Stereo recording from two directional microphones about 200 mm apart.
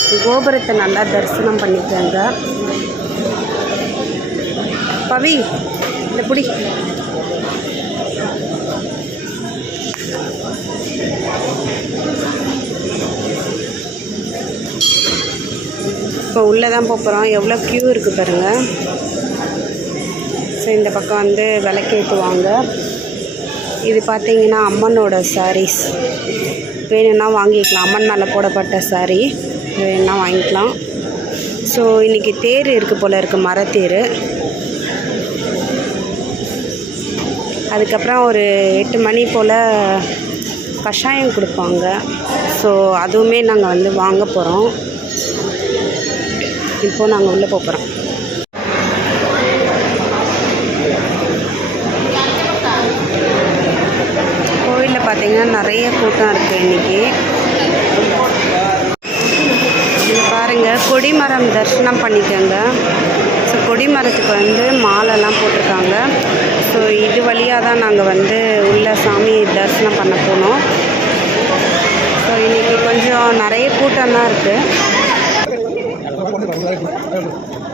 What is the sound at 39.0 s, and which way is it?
Speech, 15° right (ahead or behind).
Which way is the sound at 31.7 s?
15° right (ahead or behind).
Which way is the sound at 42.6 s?
15° right (ahead or behind).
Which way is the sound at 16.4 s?
15° right (ahead or behind).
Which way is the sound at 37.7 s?
15° right (ahead or behind).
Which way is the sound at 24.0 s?
20° right (ahead or behind).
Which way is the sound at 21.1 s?
15° right (ahead or behind).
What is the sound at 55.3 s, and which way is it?
Speech, 10° right (ahead or behind).